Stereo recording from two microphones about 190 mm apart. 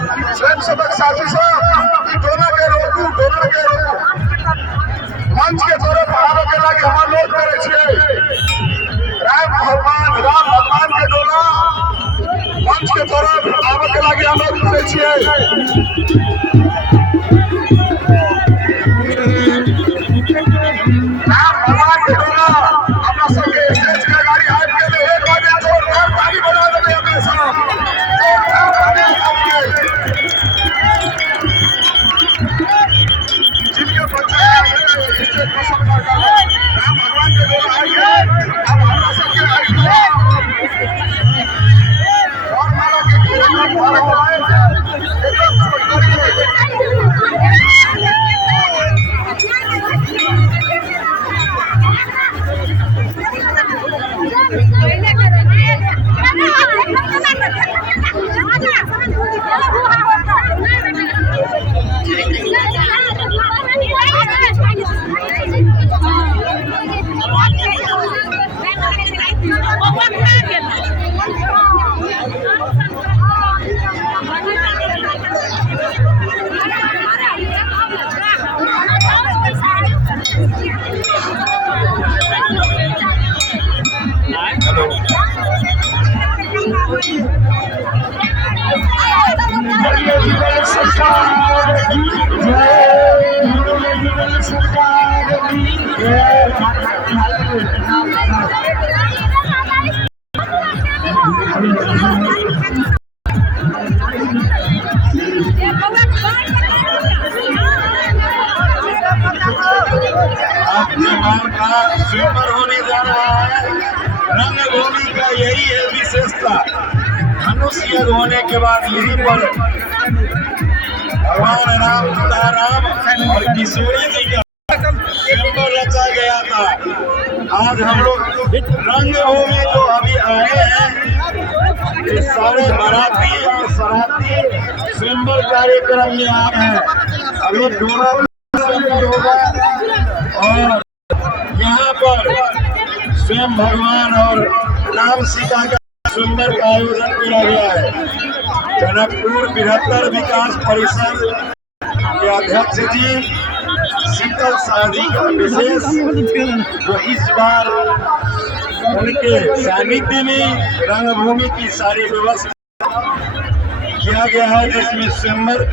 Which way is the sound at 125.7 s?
40° left (ahead or behind).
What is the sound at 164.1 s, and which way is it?
Speech, 25° left (ahead or behind).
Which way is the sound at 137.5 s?
20° left (ahead or behind).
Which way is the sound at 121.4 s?
15° left (ahead or behind).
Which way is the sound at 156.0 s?
Centre (ahead or behind).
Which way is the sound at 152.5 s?
20° left (ahead or behind).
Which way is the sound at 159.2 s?
30° left (ahead or behind).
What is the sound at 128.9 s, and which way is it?
Speech, 25° left (ahead or behind).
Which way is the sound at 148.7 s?
15° left (ahead or behind).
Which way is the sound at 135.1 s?
25° left (ahead or behind).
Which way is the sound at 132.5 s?
30° left (ahead or behind).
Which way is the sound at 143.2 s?
30° left (ahead or behind).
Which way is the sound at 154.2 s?
20° left (ahead or behind).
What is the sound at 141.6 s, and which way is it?
Speech, 25° left (ahead or behind).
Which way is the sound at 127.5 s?
15° left (ahead or behind).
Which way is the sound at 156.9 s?
25° left (ahead or behind).